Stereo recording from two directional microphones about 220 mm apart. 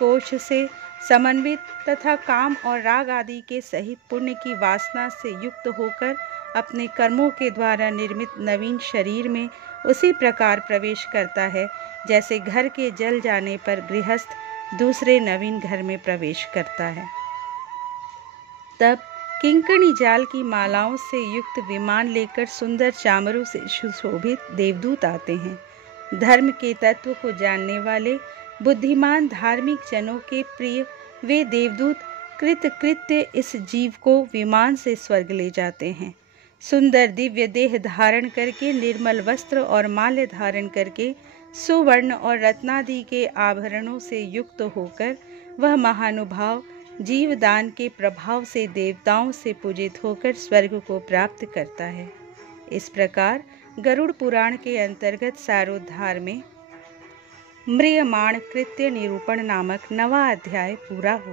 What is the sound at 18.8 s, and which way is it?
Speech, 50° right (ahead or behind).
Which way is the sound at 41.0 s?
45° right (ahead or behind).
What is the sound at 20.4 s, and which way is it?
Speech, 50° right (ahead or behind).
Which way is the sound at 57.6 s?
35° right (ahead or behind).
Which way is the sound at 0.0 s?
45° right (ahead or behind).